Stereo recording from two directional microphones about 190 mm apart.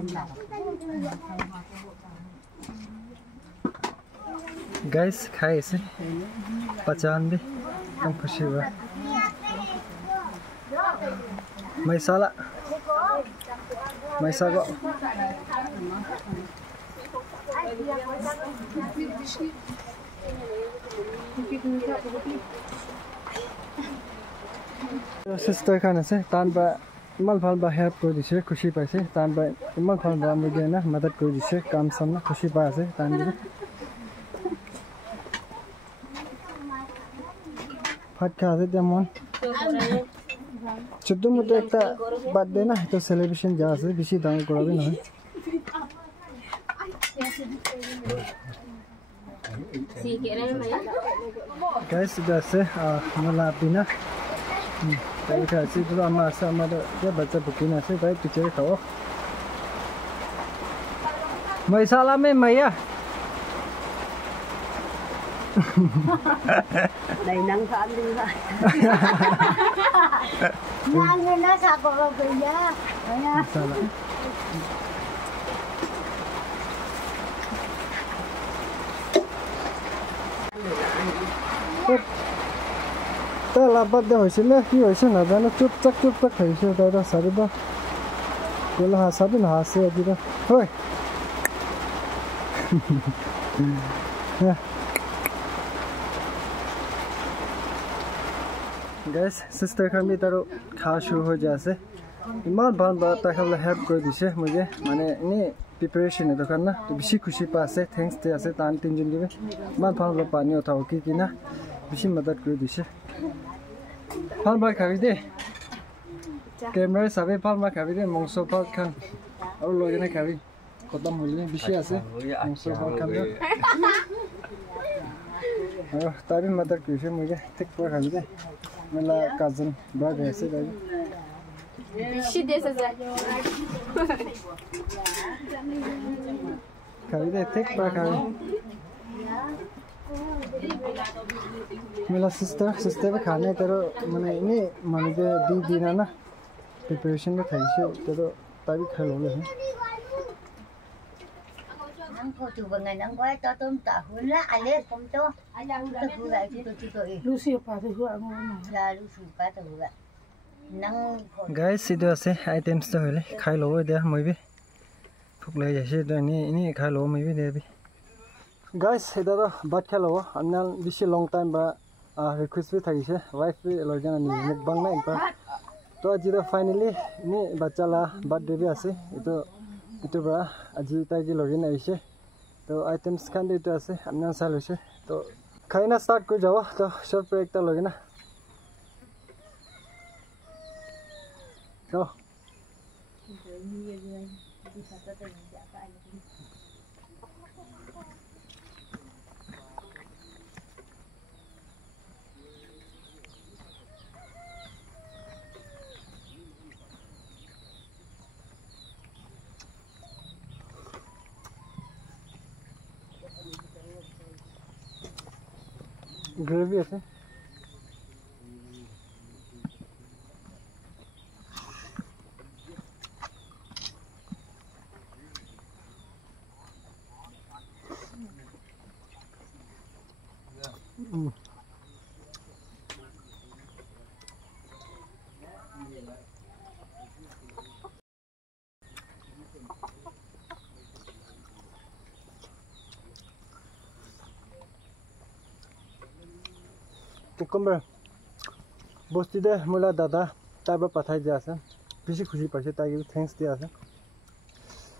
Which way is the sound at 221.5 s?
15° right (ahead or behind).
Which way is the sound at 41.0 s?
10° left (ahead or behind).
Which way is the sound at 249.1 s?
20° right (ahead or behind).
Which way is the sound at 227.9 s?
15° right (ahead or behind).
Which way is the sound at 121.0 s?
30° right (ahead or behind).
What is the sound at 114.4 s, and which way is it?
Speech, 5° left (ahead or behind).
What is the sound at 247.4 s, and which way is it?
Speech, 15° right (ahead or behind).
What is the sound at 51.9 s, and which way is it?
Speech, centre (ahead or behind).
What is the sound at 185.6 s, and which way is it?
Speech, 15° right (ahead or behind).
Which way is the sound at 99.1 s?
10° left (ahead or behind).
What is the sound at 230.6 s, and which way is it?
Insect, 15° right (ahead or behind).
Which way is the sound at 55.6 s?
5° left (ahead or behind).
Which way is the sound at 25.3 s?
10° left (ahead or behind).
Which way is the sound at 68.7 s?
5° left (ahead or behind).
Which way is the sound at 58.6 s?
10° left (ahead or behind).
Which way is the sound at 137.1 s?
5° left (ahead or behind).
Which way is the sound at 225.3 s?
15° right (ahead or behind).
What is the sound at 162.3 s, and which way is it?
Speech, centre (ahead or behind).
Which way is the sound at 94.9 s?
10° left (ahead or behind).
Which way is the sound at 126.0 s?
10° left (ahead or behind).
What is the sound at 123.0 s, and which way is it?
Speech, 5° right (ahead or behind).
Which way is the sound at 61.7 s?
5° left (ahead or behind).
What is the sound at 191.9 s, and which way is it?
Speech, 15° right (ahead or behind).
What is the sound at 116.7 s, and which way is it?
Speech, 5° left (ahead or behind).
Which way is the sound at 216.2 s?
15° right (ahead or behind).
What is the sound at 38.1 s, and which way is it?
Speech, 10° left (ahead or behind).